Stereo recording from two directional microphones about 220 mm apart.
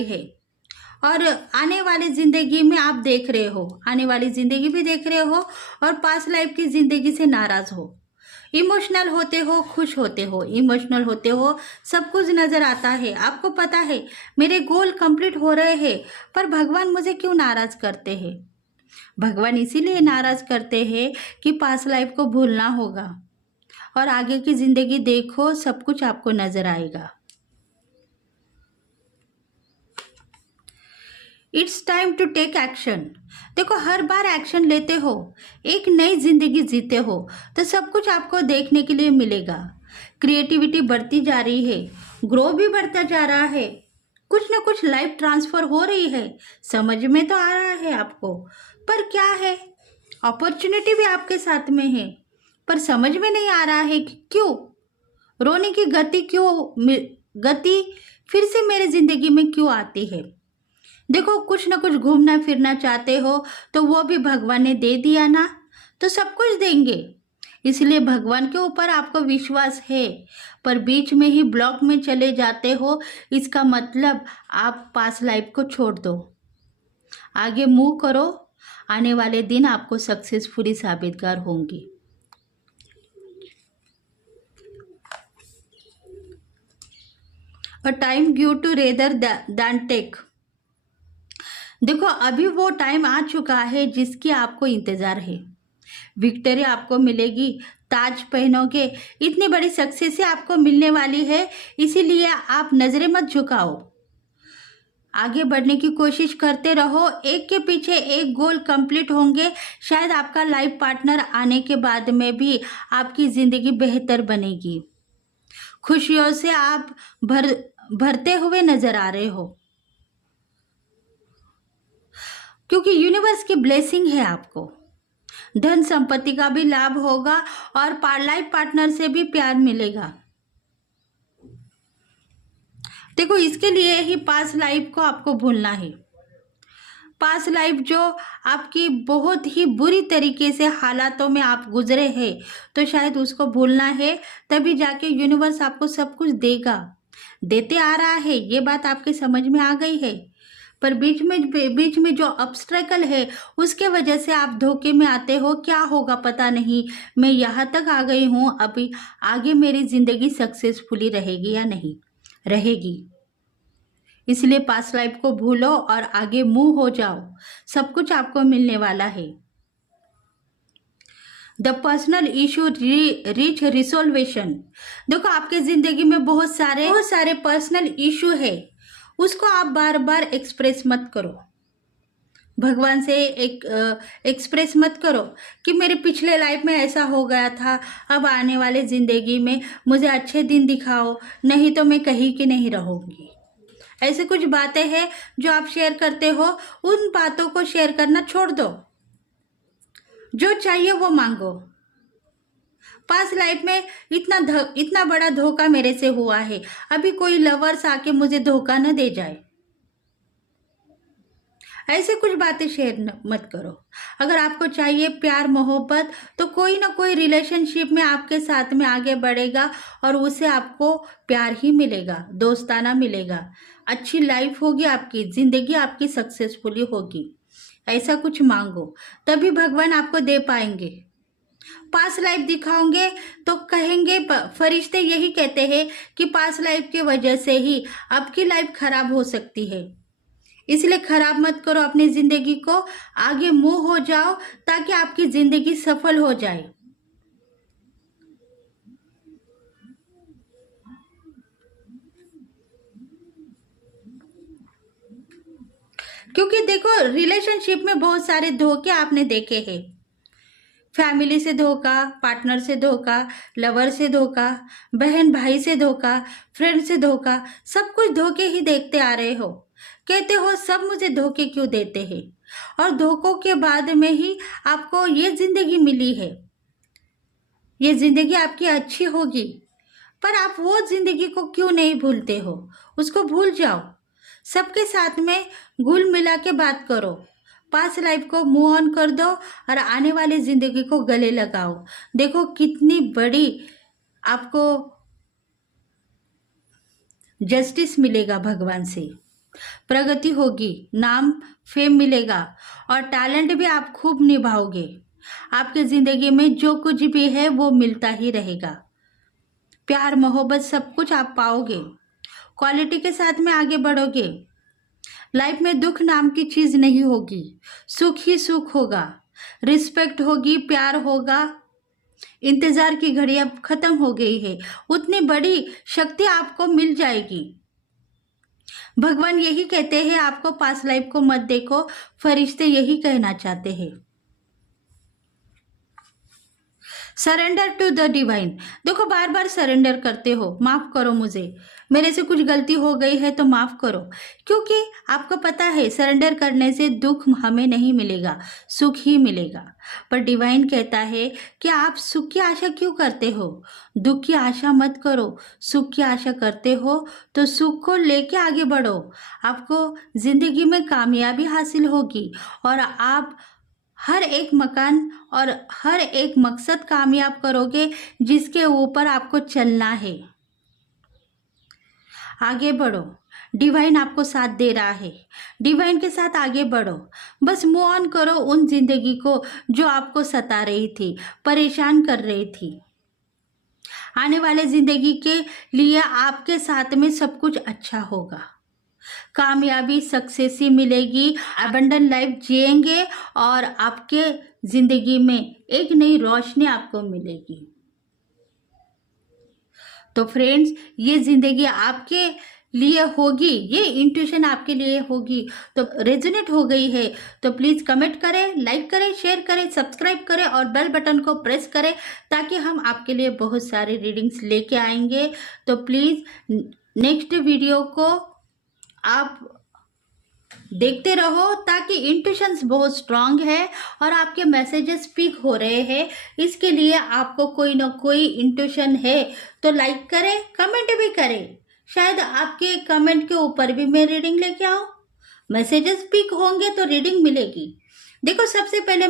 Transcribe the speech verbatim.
है। और आने वाली ज़िंदगी में आप देख रहे हो, आने वाली ज़िंदगी भी देख रहे हो और पास्ट लाइफ की ज़िंदगी से नाराज़ हो, इमोशनल होते हो, खुश होते हो, इमोशनल होते हो, सब कुछ नज़र आता है। आपको पता है मेरे गोल कंप्लीट हो रहे हैं, पर भगवान मुझे क्यों नाराज़ करते हैं। भगवान इसीलिए नाराज़ करते हैं कि पास्ट लाइफ को भूलना होगा और आगे की ज़िंदगी देखो, सब कुछ आपको नज़र आएगा। It's time to take action. देखो, हर बार एक्शन लेते हो, एक नई ज़िंदगी जीते हो, तो सब कुछ आपको देखने के लिए मिलेगा। क्रिएटिविटी बढ़ती जा रही है, ग्रो भी बढ़ता जा रहा है, कुछ ना कुछ लाइफ ट्रांसफ़र हो रही है, समझ में तो आ रहा है आपको। पर क्या है, अपॉर्चुनिटी भी आपके साथ में है, पर समझ में नहीं आ रहा है कि क्यों रोने की गति क्यों गति फिर से मेरी ज़िंदगी में क्यों आती है। देखो, कुछ ना कुछ घूमना फिरना चाहते हो तो वो भी भगवान ने दे दिया ना, तो सब कुछ देंगे। इसलिए भगवान के ऊपर आपको विश्वास है, पर बीच में ही ब्लॉक में चले जाते हो, इसका मतलब आप पास्ट लाइफ को छोड़ दो, आगे मूव करो। आने वाले दिन आपको सक्सेसफुली साबितगार होंगी। A time give to rather than take. देखो, अभी वो टाइम आ चुका है जिसकी आपको इंतज़ार है। विक्ट्री आपको मिलेगी, ताज पहनोगे, इतनी बड़ी सक्सेस आपको मिलने वाली है, इसीलिए आप नज़रें मत झुकाओ, आगे बढ़ने की कोशिश करते रहो। एक के पीछे एक गोल कंप्लीट होंगे। शायद आपका लाइफ पार्टनर आने के बाद में भी आपकी ज़िंदगी बेहतर बनेगी। खुशियों से आप भर भरते हुए नज़र आ रहे हो, क्योंकि यूनिवर्स की ब्लेसिंग है आपको। धन संपत्ति का भी लाभ होगा और लाइफ पार्टनर से भी प्यार मिलेगा। देखो, इसके लिए ही पास्ट लाइफ को आपको भूलना है। पास्ट लाइफ जो आपकी बहुत ही बुरी तरीके से हालातों में आप गुजरे हैं, तो शायद उसको भूलना है, तभी जाके यूनिवर्स आपको सब कुछ देगा, देते आ रहा है। ये बात आपके समझ में आ गई है, पर बीच में बीच में जो ऑब्स्ट्रकल है उसके वजह से आप धोखे में आते हो। क्या होगा पता नहीं, मैं यहाँ तक आ गई हूँ, अभी आगे मेरी ज़िंदगी सक्सेसफुली रहेगी या नहीं रहेगी। इसलिए पास्ट लाइफ को भूलो और आगे मूव हो जाओ, सब कुछ आपको मिलने वाला है। The personal issue reach रिसोल्वेशन। देखो, आपके ज़िंदगी में बहुत सारे बहुत सारे पर्सनल इशू है, उसको आप बार बार एक्सप्रेस मत करो, भगवान से एक एक्सप्रेस मत करो कि मेरे पिछले लाइफ में ऐसा हो गया था, अब आने वाले ज़िंदगी में मुझे अच्छे दिन दिखाओ, नहीं तो मैं कहीं की नहीं रहूँगी। ऐसे कुछ बातें हैं जो आप शेयर करते हो, उन बातों को शेयर करना छोड़ दो। जो चाहिए वो मांगो। पास्ट लाइफ में इतना इतना बड़ा धोखा मेरे से हुआ है, अभी कोई लवर्स आके मुझे धोखा न दे जाए। ऐसे कुछ बातें शेयर मत करो। अगर आपको चाहिए प्यार मोहब्बत, तो कोई ना कोई रिलेशनशिप में आपके साथ में आगे बढ़ेगा और उससे आपको प्यार ही मिलेगा, दोस्ताना मिलेगा, अच्छी लाइफ होगी, आपकी ज़िंदगी आपकी सक्सेसफुली होगी। ऐसा कुछ मांगो, तभी भगवान आपको दे पाएंगे। पास्ट लाइफ दिखाओगे तो कहेंगे, फरिश्ते यही कहते हैं कि पास्ट लाइफ की वजह से ही आपकी लाइफ खराब हो सकती है, इसलिए खराब मत करो अपनी ज़िंदगी को, आगे मूव हो जाओ ताकि आपकी ज़िंदगी सफल हो जाए। क्योंकि देखो रिलेशनशिप में बहुत सारे धोखे आपने देखे हैं, फैमिली से धोखा, पार्टनर से धोखा, लवर से धोखा, बहन भाई से धोखा, फ्रेंड से धोखा, सब कुछ धोखे ही देखते आ रहे हो। कहते हो सब मुझे धोखे क्यों देते हैं, और धोखों के बाद में ही आपको ये ज़िंदगी मिली है, ये ज़िंदगी आपकी अच्छी होगी, पर आप वो ज़िंदगी को क्यों नहीं भूलते हो, उसको भूल जाओ। सबके साथ में घुल मिला के बात करो, पास्ट लाइफ को मूव ऑन कर दो और आने वाली ज़िंदगी को गले लगाओ। देखो कितनी बड़ी आपको जस्टिस मिलेगा भगवान से, प्रगति होगी, नाम फेम मिलेगा और टैलेंट भी आप खूब निभाओगे। आपकी ज़िंदगी में जो कुछ भी है वो मिलता ही रहेगा, प्यार मोहब्बत सब कुछ आप पाओगे, क्वालिटी के साथ में आगे बढ़ोगे। लाइफ में दुख नाम की चीज़ नहीं होगी, सुख ही सुख होगा, रिस्पेक्ट होगी, प्यार होगा। इंतज़ार की घड़ी अब ख़त्म हो गई है, उतनी बड़ी शक्ति आपको मिल जाएगी। भगवान यही कहते हैं आपको पास्ट लाइफ को मत देखो, फरिश्ते यही कहना चाहते हैं। Surrender to the divine. देखो बार बार सरेंडर करते हो, माफ़ करो मुझे, मेरे से कुछ गलती हो गई है तो माफ़ करो, क्योंकि आपको पता है सरेंडर करने से दुख हमें नहीं मिलेगा, सुख ही मिलेगा। पर डिवाइन कहता है कि आप सुख की आशा क्यों करते हो, दुख की आशा मत करो, सुख की आशा करते हो तो सुख को लेके आगे बढ़ो, आपको ज़िंदगी में कामयाबी हासिल होगी और आप हर एक मकान और हर एक मकसद कामयाब करोगे जिसके ऊपर आपको चलना है। आगे बढ़ो, डिवाइन आपको साथ दे रहा है, डिवाइन के साथ आगे बढ़ो, बस मूव ऑन करो उन जिंदगी को जो आपको सता रही थी, परेशान कर रही थी। आने वाले जिंदगी के लिए आपके साथ में सब कुछ अच्छा होगा, कामयाबी सक्सेस ही मिलेगी, अबंडेंट लाइफ जिएंगे और आपके ज़िंदगी में एक नई रोशनी आपको मिलेगी। तो फ्रेंड्स, ये ज़िंदगी आपके लिए होगी, ये इंट्यूशन आपके लिए होगी, तो रेजोनेट हो गई है तो प्लीज़ कमेंट करें, लाइक करें, शेयर करें, सब्सक्राइब करें और बेल बटन को प्रेस करें ताकि हम आपके लिए बहुत सारी रीडिंग्स लेके आएंगे। तो प्लीज़ नेक्स्ट वीडियो को आप देखते रहो ताकि इंट्यूशंस बहुत स्ट्रांग है और आपके मैसेजेस स्पीक हो रहे हैं। इसके लिए आपको कोई ना कोई इंट्यूशन है तो लाइक करें, कमेंट भी करें, शायद आपके कमेंट के ऊपर भी मैं रीडिंग लेके आऊँ, मैसेजेस स्पीक होंगे तो रीडिंग मिलेगी। देखो सबसे पहले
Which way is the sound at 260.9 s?
45° right (ahead or behind).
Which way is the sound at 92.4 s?
45° right (ahead or behind).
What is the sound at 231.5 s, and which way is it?
A woman's voice, 45° right (ahead or behind).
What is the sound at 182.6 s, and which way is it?
Speech, 45° right (ahead or behind).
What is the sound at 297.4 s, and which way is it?
A woman's voice, 45° right (ahead or behind).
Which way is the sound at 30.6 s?
40° right (ahead or behind).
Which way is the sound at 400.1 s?
50° right (ahead or behind).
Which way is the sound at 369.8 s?
45° right (ahead or behind).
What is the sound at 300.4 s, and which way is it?
A woman's voice, 45° right (ahead or behind).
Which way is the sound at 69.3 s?
45° right (ahead or behind).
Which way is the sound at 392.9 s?
45° right (ahead or behind).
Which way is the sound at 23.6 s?
45° right (ahead or behind).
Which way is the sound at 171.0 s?
45° right (ahead or behind).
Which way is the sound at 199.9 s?
45° right (ahead or behind).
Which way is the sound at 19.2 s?
45° right (ahead or behind).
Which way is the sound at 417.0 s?
45° right (ahead or behind).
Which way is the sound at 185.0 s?
45° right (ahead or behind).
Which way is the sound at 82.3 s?
45° right (ahead or behind).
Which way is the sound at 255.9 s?
50° right (ahead or behind).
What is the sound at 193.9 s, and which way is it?
A woman's voice, 45° right (ahead or behind).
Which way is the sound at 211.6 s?
45° right (ahead or behind).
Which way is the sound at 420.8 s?
40° right (ahead or behind).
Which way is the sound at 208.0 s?
45° right (ahead or behind).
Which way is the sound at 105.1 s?
45° right (ahead or behind).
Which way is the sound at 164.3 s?
45° right (ahead or behind).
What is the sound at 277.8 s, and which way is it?
A woman's voice, 45° right (ahead or behind).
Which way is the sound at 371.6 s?
45° right (ahead or behind).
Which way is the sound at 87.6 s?
45° right (ahead or behind).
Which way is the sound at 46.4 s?
45° right (ahead or behind).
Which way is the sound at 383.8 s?
50° right (ahead or behind).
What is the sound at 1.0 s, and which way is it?
Speech, 50° right (ahead or behind).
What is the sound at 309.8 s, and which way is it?
A woman's voice, 45° right (ahead or behind).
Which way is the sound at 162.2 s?
45° right (ahead or behind).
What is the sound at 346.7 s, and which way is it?
A woman's voice, 45° right (ahead or behind).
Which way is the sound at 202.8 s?
45° right (ahead or behind).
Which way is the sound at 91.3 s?
45° right (ahead or behind).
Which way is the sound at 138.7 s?
45° right (ahead or behind).